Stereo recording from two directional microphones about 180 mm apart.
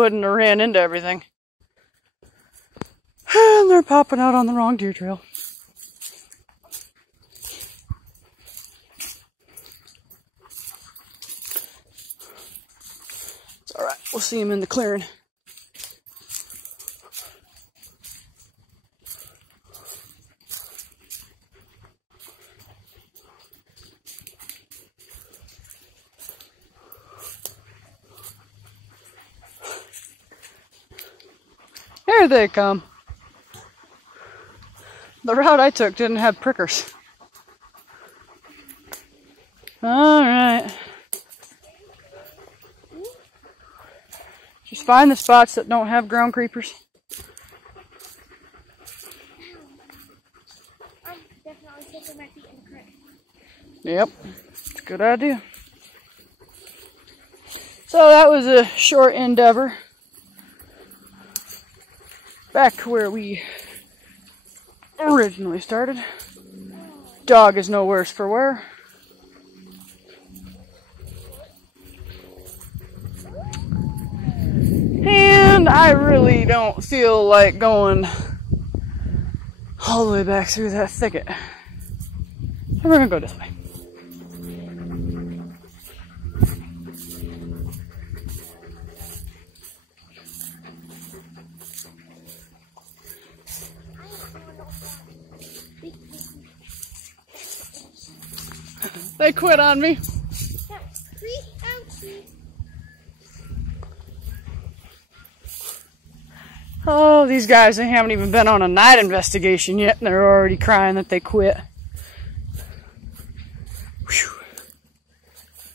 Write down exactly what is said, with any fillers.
wouldn't have ran into everything. And they're popping out on the wrong deer trail. It's alright, we'll see them in the clearing. Here they come. The route I took didn't have prickers. Alright. Just find the spots that don't have ground creepers. I'm definitely sticking my feet in the creek. Yep. It's a good idea. So that was a short endeavor. Back where we originally started. Dog is no worse for wear. And I really don't feel like going all the way back through that thicket. So we're gonna go this way. They quit on me. Oh, these guys, they haven't even been on a night investigation yet, and they're already crying that they quit.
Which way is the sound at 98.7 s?
45° right (ahead or behind).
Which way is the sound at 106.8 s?
45° right (ahead or behind).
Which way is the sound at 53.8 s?
20° right (ahead or behind).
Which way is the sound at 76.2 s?
40° right (ahead or behind).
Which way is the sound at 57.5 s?
30° right (ahead or behind).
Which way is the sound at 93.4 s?
40° left (ahead or behind).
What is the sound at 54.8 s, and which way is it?
Speech, 5° right (ahead or behind).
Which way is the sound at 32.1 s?
5° right (ahead or behind).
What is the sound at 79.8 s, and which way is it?
Speech, 25° right (ahead or behind).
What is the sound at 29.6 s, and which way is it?
Dog, 30° right (ahead or behind).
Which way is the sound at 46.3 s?
15° right (ahead or behind).